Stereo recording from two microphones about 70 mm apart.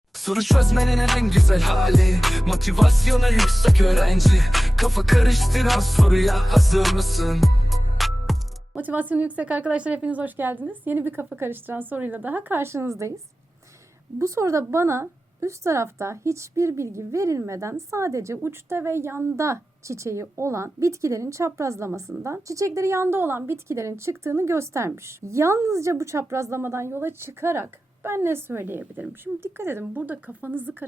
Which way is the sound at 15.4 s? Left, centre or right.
Right.